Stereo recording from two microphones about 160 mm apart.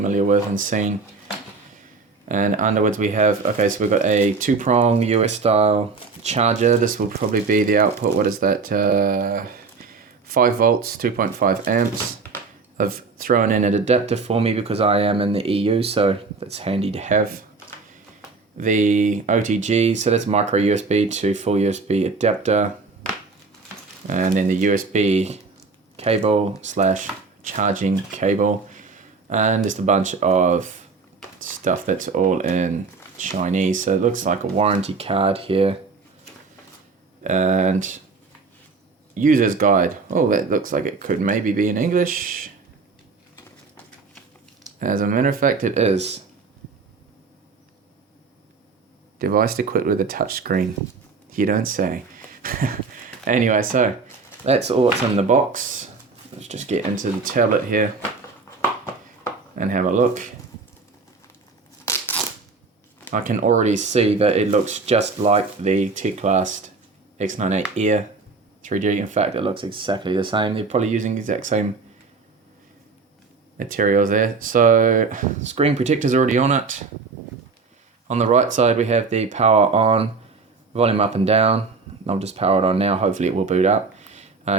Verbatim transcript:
familiar with, insane. And underwards we have, okay, so we've got a two-prong U S style charger. This will probably be the output, what is that, uh, five volts, two point five amps. I've thrown in an adapter for me because I am in the E U, so that's handy to have. The O T G, so that's micro U S B to full U S B adapter. And then the U S B cable slash charging cable. And just a bunch of stuff that's all in Chinese, so it looks like a warranty card here, and user's guide. Oh, that looks like it could maybe be in English. As a matter of fact, it is. Device equipped with a touch screen. You don't say. Anyway, so that's all that's in the box. Let's just get into the tablet here and have a look. I can already see that it looks just like the Teclast X ninety-eight Air three D. In fact, it looks exactly the same. They're probably using the exact same materials there. So, screen protector's already on it. On the right side we have the power on, volume up and down. I'll just power it on now, hopefully it will boot up. Uh,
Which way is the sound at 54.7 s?
40° right (ahead or behind).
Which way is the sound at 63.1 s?
55° right (ahead or behind).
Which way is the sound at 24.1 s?
55° right (ahead or behind).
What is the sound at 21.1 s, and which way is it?
Speech, 45° right (ahead or behind).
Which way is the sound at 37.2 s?
50° right (ahead or behind).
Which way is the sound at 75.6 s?
45° right (ahead or behind).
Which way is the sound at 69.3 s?
35° right (ahead or behind).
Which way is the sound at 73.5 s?
60° right (ahead or behind).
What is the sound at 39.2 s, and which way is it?
Speech, 60° right (ahead or behind).